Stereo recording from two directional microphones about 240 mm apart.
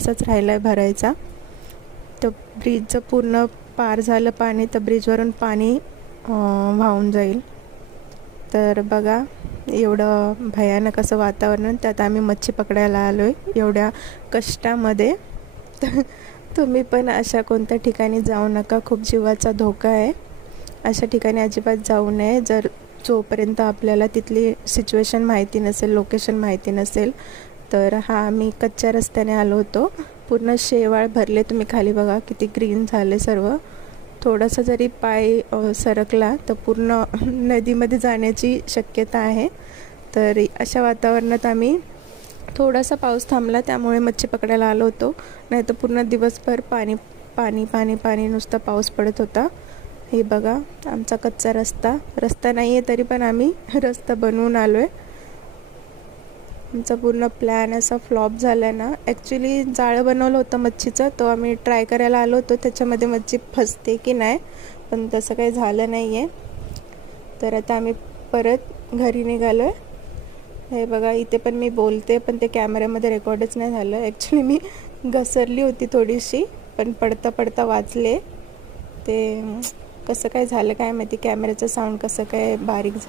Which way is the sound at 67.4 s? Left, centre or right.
Right.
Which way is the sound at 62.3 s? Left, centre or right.
Right.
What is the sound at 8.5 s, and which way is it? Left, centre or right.
Speech, right.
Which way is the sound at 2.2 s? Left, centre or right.
Right.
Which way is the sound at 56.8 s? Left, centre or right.
Right.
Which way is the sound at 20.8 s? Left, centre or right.
Right.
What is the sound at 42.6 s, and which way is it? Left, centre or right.
Speech, right.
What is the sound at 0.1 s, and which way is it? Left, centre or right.
Speech, right.